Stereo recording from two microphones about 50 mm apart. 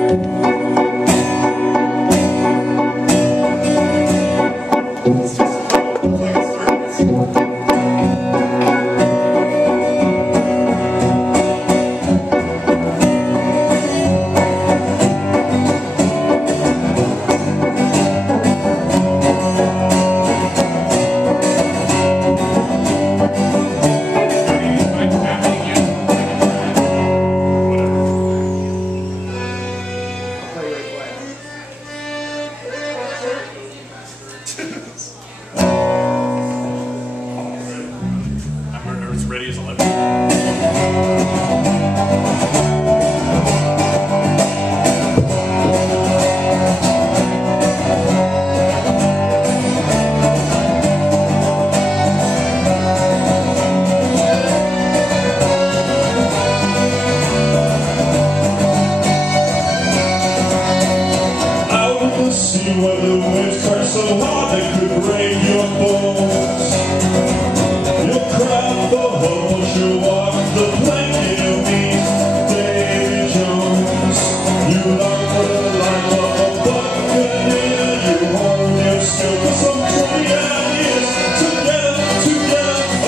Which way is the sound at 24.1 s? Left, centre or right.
Centre.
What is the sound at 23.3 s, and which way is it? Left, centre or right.
Music, centre.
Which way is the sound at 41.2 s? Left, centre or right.
Centre.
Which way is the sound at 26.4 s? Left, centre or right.
Centre.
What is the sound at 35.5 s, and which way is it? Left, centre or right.
Music, centre.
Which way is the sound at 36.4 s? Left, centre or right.
Centre.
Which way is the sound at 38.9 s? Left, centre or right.
Centre.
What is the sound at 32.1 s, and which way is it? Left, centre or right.
Music, centre.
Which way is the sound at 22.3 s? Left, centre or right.
Centre.